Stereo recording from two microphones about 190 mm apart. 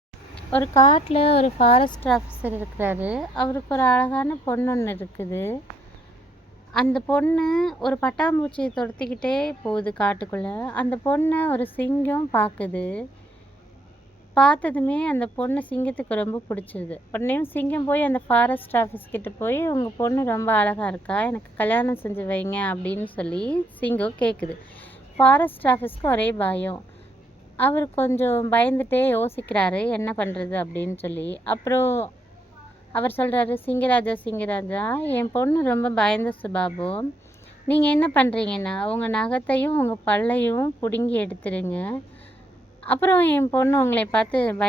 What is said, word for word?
ஒரு காட்டில் ஒரு ஃபாரஸ்ட் ஆஃபீஸர் இருக்கிறாரு. அவருக்கு ஒரு அழகான பொண்ணு ஒன்று இருக்குது. அந்த பொண்ணு ஒரு பட்டாம்பூச்சியை துரத்திக்கிட்டே போகுது காட்டுக்குள்ளே. அந்த பொண்ணை ஒரு சிங்கம் பார்க்குது. பார்த்ததுமே அந்த பொண்ணு சிங்கத்துக்கு ரொம்ப பிடிச்சிருது. உடனே சிங்கம் போய் அந்த ஃபாரஸ்ட் ஆஃபீஸ் கிட்ட போய், உங்கள் பொண்ணு ரொம்ப அழகாக இருக்கா, எனக்கு கல்யாணம் செஞ்சு வைங்க அப்படின்னு சொல்லி சிங்கம் கேட்குது. ஃபாரஸ்ட் ஆஃபீஸ்க்கு ஒரே பயம். அவர் கொஞ்சம் பயந்துட்டே யோசிக்கிறாரு என்ன பண்ணுறது அப்படின்னு சொல்லி. அப்புறம் அவர் சொல்கிறாரு, சிங்கராஜா சிங்கராஜா என் பொண்ணு ரொம்ப பயந்த சுபாவம். நீங்கள் என்ன பண்ணுறீங்கன்னா உங்கள் நகத்தையும் உங்கள் பல்லையும் பிடுங்கி எடுத்துருங்க. அப்புறம் என் பொண்ணு உங்களை பார்த்து பய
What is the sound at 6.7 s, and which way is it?
A woman's voice, 5° left (ahead or behind).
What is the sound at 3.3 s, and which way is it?
A woman's voice, 10° left (ahead or behind).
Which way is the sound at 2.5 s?
10° right (ahead or behind).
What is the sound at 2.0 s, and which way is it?
A woman's voice, 5° left (ahead or behind).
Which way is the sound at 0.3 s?
10° left (ahead or behind).